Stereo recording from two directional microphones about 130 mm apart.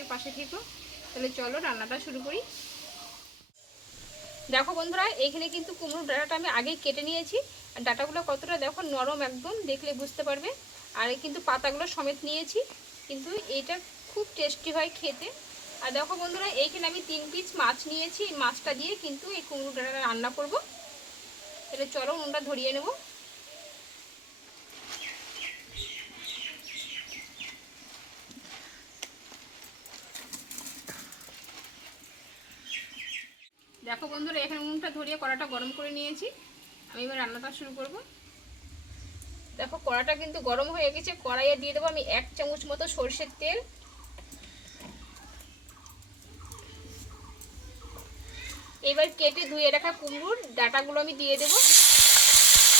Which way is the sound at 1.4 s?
Centre (ahead or behind).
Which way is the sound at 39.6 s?
20° right (ahead or behind).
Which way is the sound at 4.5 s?
5° left (ahead or behind).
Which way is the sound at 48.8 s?
20° right (ahead or behind).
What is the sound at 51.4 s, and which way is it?
Frying, 5° left (ahead or behind).